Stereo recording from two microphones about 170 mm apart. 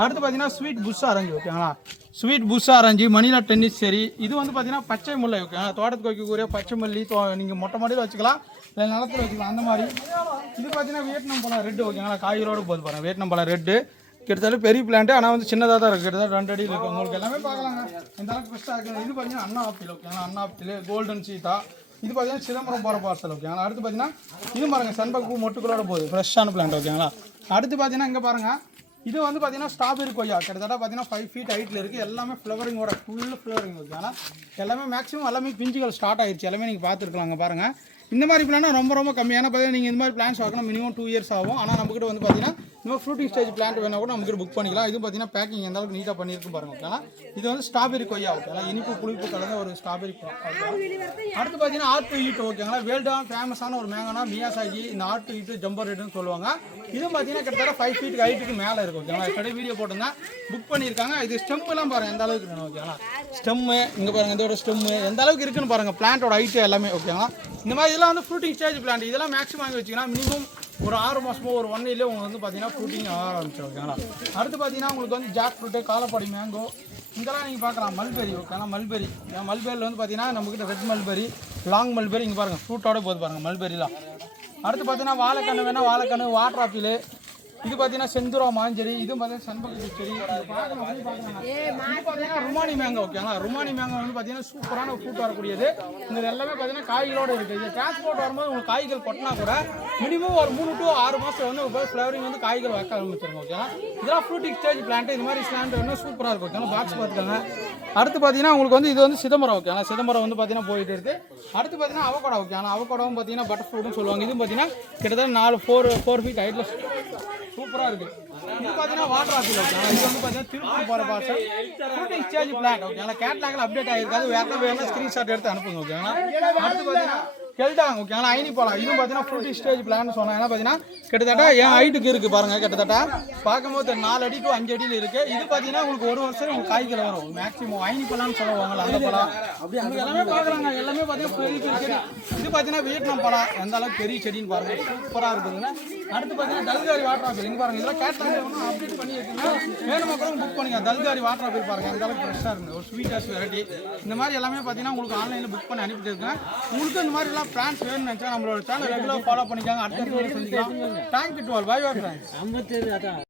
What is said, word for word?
அடுத்து பார்த்தீங்கன்னா sweet push orange ஓகேங்களா. ஸ்வீட் புஷ் ஆரஞ்சு மணிலா டென்னிஸ் சரி. இது வந்து பார்த்தீங்கன்னா பச்சை முல்லை ஓகேங்களா. தோட்டத்துக்கு வைக்கக்கூடிய பச்சை மல்லி தோ நீங்கள் மொட்டை மாடியில் வச்சுக்கலாம், இல்லை நிலத்தில் வச்சுக்கலாம் அந்த மாதிரி. இது பார்த்தீங்கன்னா வியட்நாம் பழம் ரெட்டு ஓகேங்களா. காய்கறியோடு போது பாருங்கள் வியட்நாம் பழம் ரெட்டு. கிட்டத்தட்ட பெரிய பிளான்ட்டு, ஆனால் வந்து சின்னதாக தான் இருக்குது. கிட்டத்தட்ட ரெண்டு அடியில் இருக்குது. உங்களுக்கு எல்லாமே பார்க்கலாங்க, இந்த அளவுக்கு பெஸ்ட்டாக இருக்குது. இது பார்த்தீங்கன்னா அண்ணா ஆப்பிள் ஓகேங்களா. அண்ணா ஆப்பிள் கோல்டன் சீதா. இது பார்த்தீங்கன்னா சிதம்பரம் போகிற பார்சல் ஓகேங்களா. அடுத்து பார்த்தீங்கன்னா இது பாருங்கள் செண்பகப்பூ மொட்டுக்களோட போகுது, ஃப்ரெஷ்ஷான பிளான்ட் ஓகேங்களா. அடுத்து பார்த்தீங்கன்னா இங்கே பாருங்கள் இது வந்து பார்த்தீங்கன்னா ஸ்ட்ராபெரி கொய்யா. கிட்டத்தட்ட பார்த்தீங்கன்னா ஃபைவ் ஃபீட் ஹைட்டில் இருக்குது. எல்லாமே ஃப்ளவரிங்கோட ஃபுல்லு ஃப்ளவரிங் ஓகேங்களா. எல்லாமே மேக்ஸிமம் எல்லாமே பிஞ்சுகள் ஸ்டார்ட் ஆகிடுச்சு. எல்லாமே நீங்கள் பார்த்துருக்கலாங்க பாருங்கள். இந்த மாதிரி பிளானா ரொம்ப ரொம்ப கம்மியான பார்த்தீங்கன்னா நீங்கள் இந்த மாதிரி பிளான்ஸ் வாங்கணும் மினிமம் டூ இயர்ஸ் ஆகும். ஆனால் நம்மகிட்ட வந்து பார்த்தீங்கன்னா இந்த ஃப்ரூட்டிங் ஸ்டேஜ் பிளான்ட் வேணால் கூட நம்மகிட்ட புக் பண்ணிக்கலாம். இது பார்த்தீங்கன்னா பேக்கிங் எந்த அளவுக்கு நீட்டாக பண்ணியிருக்கும் பாருங்கள் ஓகேங்களா. இது வந்து ஸ்ட்ராபெரி கொய்யா ஓகேங்களா. இனிப்பு புளிப்பு கலந்த ஒரு ஸ்ட்ராபெரி. அடுத்து பார்த்தீங்கன்னா ஆர்ட் ஈட் ஓகேங்களா. வேர்ல்டான ஃபேமஸான ஒரு மேங்கனா மியாசாகி. இந்த ஆர்ட் ஈட்டு ஜம்பர் ரேட்டுன்னு சொல்லுவாங்க. இதுவும் பார்த்தீங்கன்னா கிட்டத்தட்ட ஃபைவ் ஃபீட் ஹைட்டுக்கு மேலே இருக்கும் ஓகேங்களா. கடை வீடியோ போட்டுங்க புக் பண்ணியிருக்காங்க. இது ஸ்டெம்மெல்லாம் பாருங்கள் எந்த அளவுக்கு இருக்கணும் ஓகேங்களா. ஸ்டெம்மு இங்கே பாருங்கள், இதோட ஸ்டெம்மு எந்த அளவுக்கு இருக்குன்னு பாருங்கள். பிளான்ட்டோட ஹைட்டு எல்லாமே ஓகேங்களா. இந்த மாதிரி இதெல்லாம் வந்து ஃப்ரூட்டிங் ஸ்டேஜ் பிளான்ட். இதெல்லாம் மேக்ஸிமம் வாங்கி வச்சிங்கன்னா மினிமம் ஒரு ஆறு மாதமோ ஒரு ஒன் இயர்லேயே உங்களுக்கு வந்து பார்த்தீங்கன்னா ஃப்ரூட்டிங் ஆக ஆரம்பிச்சு ஓகேங்களா. அடுத்து பார்த்தீங்கன்னா உங்களுக்கு வந்து ஜாக் ஃப்ரூட்டு, காலப்பாடி மேங்கோ இதெல்லாம் நீங்கள் பார்க்கலாம். மல்பெரி ஓகேங்களா. மல்பெரி மல்பெரியில் வந்து பார்த்தீங்கன்னா நம்மக்கிட்ட ரெட் மல்பெரி, லாங் மல்பெரி இங்கே பாருங்கள் ஃப்ரூட்டோட போது பாருங்கள் மல்பெரிலாம். அடுத்து பார்த்தீங்கன்னா வாழைக்கண்ணு வேணால் வாழைக்கண்ணு, வாட்டர் ஆப்பிள். இது பார்த்தீங்கன்னா செந்தூரா மாஞ்செரி. இதுவும் பார்த்தீங்கன்னா செண்பகப்பூ செடி. பார்த்தீங்கன்னா ருமானி மேங்கோ ஓகேங்களா. ருமானி மேங்கோ வந்து பார்த்தீங்கன்னா சூப்பரான ஃப்ரூட் வரக்கூடியது. இந்த எல்லாமே பார்த்தீங்கன்னா காய்களோடு இருக்குது. இது டிரான்ஸ்போர்ட் வரும்போது உங்களுக்கு காய்கள் கொட்டினா கூட மினிமம் ஒரு மூணு டு ஆறு மாதம் வந்து உங்களுக்கு ஃப்ளவரிங் வந்து காய்கள் வைக்க ஆரம்பிச்சிருங்க ஓகேங்களா. இதெல்லாம் ஃப்ரூட்டிங் ஸ்டேஜ் பிளான்ட். இது மாதிரி பிளான்ட் வேணும் சூப்பராக இருக்கும் ஓகேங்களா. பாக்ஸ் பார்த்துக்கோங்க. அடுத்து பார்த்தீங்கன்னா உங்களுக்கு வந்து இது வந்து சிதம்பரம் ஓகேங்களா. சிதம்பரம் வந்து பார்த்தீங்கன்னா போயிட்டு இருக்குது. அடுத்து பார்த்தீங்கன்னா அவகோடா ஓகேங்களா. அவகோடாவும் பார்த்தீங்கன்னா பட்டர் ஃப்ரூட்னு சொல்லுவாங்க. இதுவும் பார்த்தீங்கன்னா கிட்டத்தட்ட நாலு ஃபோர் ஃபோர் ஃபீட் ஹைட்டில் சூப்பராக இருக்குது. இது பார்த்தீங்கன்னா வாட்டர் ஆப்பிள் ஓகேங்களா. இது வந்து பார்த்தீங்கன்னா திருப்பூர் போகிற பார்சல் ஃப்ரூட்டிங் ஸ்டேஜ் பிளான்ட் ஓகேங்களா. கேட்லாகில் அப்டேட் ஆகிருக்காது. வேறு வேணால் ஸ்க்ரீன்ஷாட் எடுத்து அனுப்புங்க ஓகேங்களா. அடுத்து பார்த்தீங்கன்னா கெல்டாங் ஓகேங்களா. ஐனி பழம். இதுவும் பார்த்தீங்கன்னா ஃப்ரூட்டிங் ஸ்டேஜ் பிளான்னு சொன்னாங்க. ஏன்னா பார்த்தீங்கன்னா கிட்டத்தட்ட என் ஹைட்டுக்கு இருக்குது பாருங்கள். கிட்டத்தட்ட பார்க்கும்போது நாலு அடி டு அஞ்சு அடியில் இருக்குது. இது பார்த்தீங்கன்னா உங்களுக்கு ஒரு வருஷம் உங்களுக்கு காய்கள் வரும் மேக்ஸிமம். ஐனி பழம்னு சொல்லுவாங்களா அந்த பழம் அப்படி அங்கே எல்லாமே பார்க்குறாங்க. எல்லாமே பார்த்தீங்கன்னா பெரிய பெரிய செடி. இது பார்த்தீங்கன்னா வியட்நாம் பழம் எந்த அளவுக்கு பெரிய செடின்னு பாருங்கள் சூப்பராக இருக்குதுங்க. அடுத்து பார்த்தீங்கன்னா தல்காரி வாட்டர் ஆப்பிள் இங்கே பாருங்கள். இதெல்லாம் கேட்லாக் அப்டேட் பண்ணி வச்சுன்னா வேணுமா கூட புக் பண்ணிங்க. தல்காரி வாட்டர் ஆப்பிள் பாருங்கள் எந்த அளவுக்கு ஃப்ரெஷ்ஷாக இருக்குது. ஒரு ஸ்வீட்டாஸ் வெரைட்டி இந்த மாதிரி எல்லாமே பார்த்தீங்கன்னா உங்களுக்கு ஆன்லைனில் புக் பண்ணி அனுப்பிட்டு இருக்கேன். உங்களுக்கு இந்த மாதிரிலாம் பிளான்ஸ் வேணும்னு நினச்சா நம்மளோட சேனல் ரெகுலராக ஃபாலோ பண்ணிக்காங்க. அடுத்த சந்திக்கலாம். Thank you to all. By bye friends.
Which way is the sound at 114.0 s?
35° left (ahead or behind).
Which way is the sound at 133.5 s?
15° left (ahead or behind).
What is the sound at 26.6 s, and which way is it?
A man's voice, 40° right (ahead or behind).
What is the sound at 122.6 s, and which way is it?
Speech, 10° left (ahead or behind).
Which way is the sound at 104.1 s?
10° left (ahead or behind).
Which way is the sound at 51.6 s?
10° left (ahead or behind).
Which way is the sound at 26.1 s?
30° right (ahead or behind).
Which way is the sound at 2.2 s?
30° left (ahead or behind).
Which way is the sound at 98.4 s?
10° left (ahead or behind).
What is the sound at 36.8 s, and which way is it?
A man's voice, 55° left (ahead or behind).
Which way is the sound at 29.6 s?
15° left (ahead or behind).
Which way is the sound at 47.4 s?
25° left (ahead or behind).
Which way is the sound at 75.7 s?
30° left (ahead or behind).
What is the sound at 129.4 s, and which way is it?
Speech, 30° left (ahead or behind).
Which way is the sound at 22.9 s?
20° right (ahead or behind).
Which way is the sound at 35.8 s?
35° left (ahead or behind).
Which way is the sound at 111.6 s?
25° left (ahead or behind).